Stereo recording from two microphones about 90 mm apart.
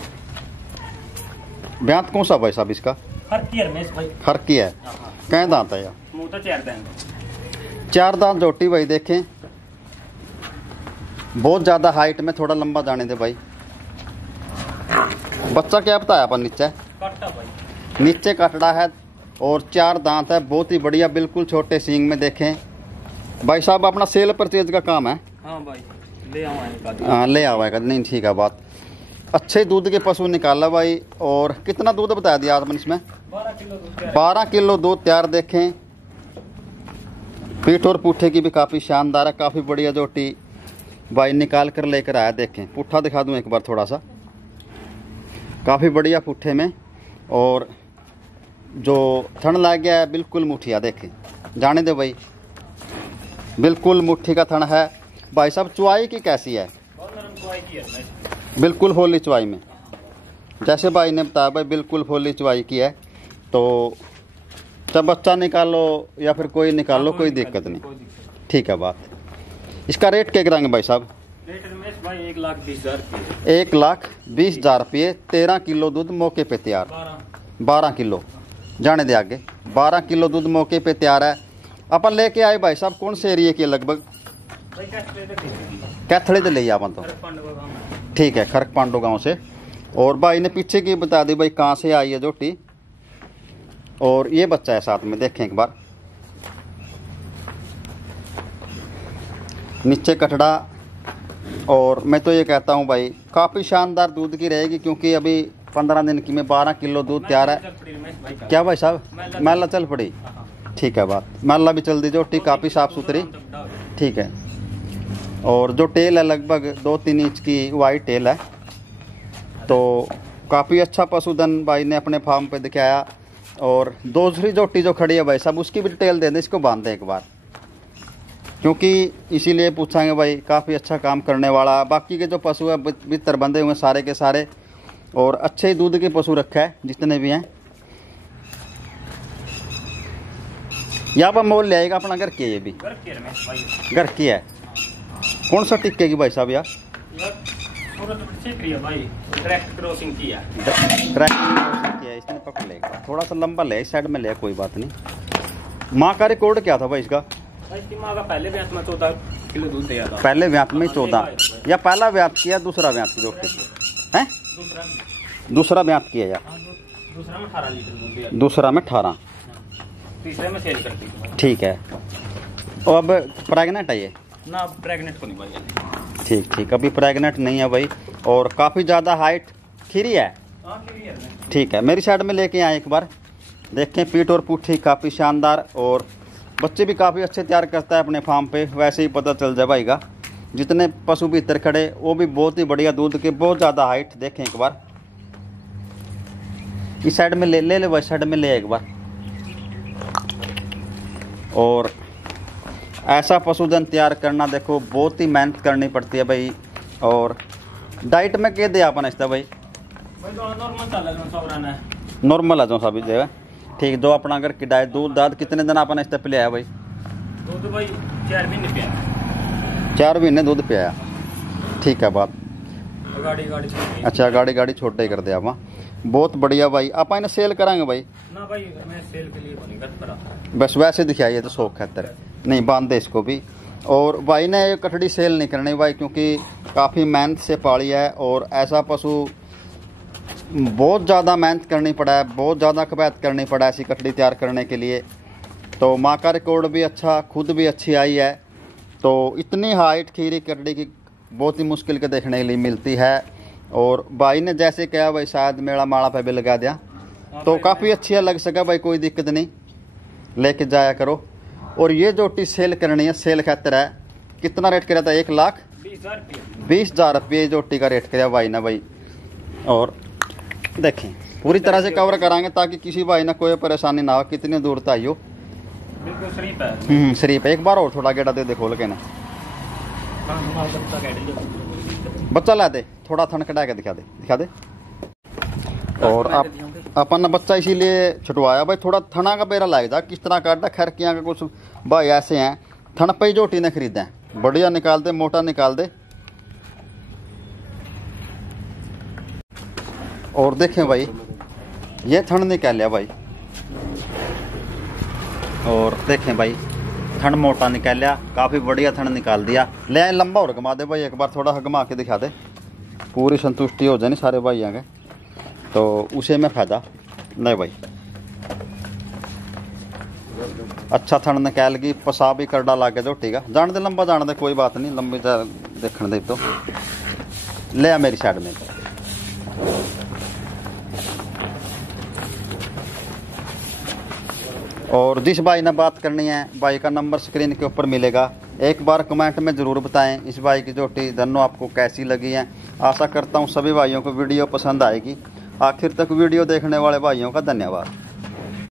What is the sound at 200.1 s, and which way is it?
Biting, 15° right (ahead or behind).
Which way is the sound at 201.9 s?
20° left (ahead or behind).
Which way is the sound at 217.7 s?
20° left (ahead or behind).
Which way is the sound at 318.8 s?
20° left (ahead or behind).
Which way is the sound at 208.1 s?
10° right (ahead or behind).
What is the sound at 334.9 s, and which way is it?
A man's voice, 15° right (ahead or behind).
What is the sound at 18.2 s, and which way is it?
A man's voice, 15° right (ahead or behind).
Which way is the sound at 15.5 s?
15° right (ahead or behind).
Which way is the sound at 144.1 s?
15° right (ahead or behind).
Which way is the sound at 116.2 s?
15° right (ahead or behind).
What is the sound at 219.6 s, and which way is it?
Speech, 20° right (ahead or behind).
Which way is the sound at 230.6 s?
15° right (ahead or behind).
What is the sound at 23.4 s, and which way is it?
Speech, 15° right (ahead or behind).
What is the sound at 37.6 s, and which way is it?
Speech, 15° right (ahead or behind).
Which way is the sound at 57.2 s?
20° left (ahead or behind).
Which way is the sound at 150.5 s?
20° left (ahead or behind).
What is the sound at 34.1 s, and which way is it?
Speech, 15° right (ahead or behind).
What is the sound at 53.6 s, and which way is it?
A man's voice, 15° right (ahead or behind).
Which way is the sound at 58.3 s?
15° right (ahead or behind).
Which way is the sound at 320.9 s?
10° right (ahead or behind).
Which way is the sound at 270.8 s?
5° left (ahead or behind).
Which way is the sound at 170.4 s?
20° left (ahead or behind).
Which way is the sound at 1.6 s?
15° right (ahead or behind).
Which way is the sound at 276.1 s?
20° left (ahead or behind).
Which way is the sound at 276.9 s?
15° right (ahead or behind).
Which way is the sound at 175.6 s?
25° right (ahead or behind).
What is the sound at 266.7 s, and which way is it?
Speech, 15° right (ahead or behind).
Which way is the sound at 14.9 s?
20° right (ahead or behind).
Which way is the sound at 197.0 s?
15° right (ahead or behind).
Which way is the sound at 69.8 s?
15° right (ahead or behind).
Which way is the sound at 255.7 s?
15° right (ahead or behind).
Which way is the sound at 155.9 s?
15° right (ahead or behind).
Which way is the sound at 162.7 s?
20° right (ahead or behind).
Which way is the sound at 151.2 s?
20° left (ahead or behind).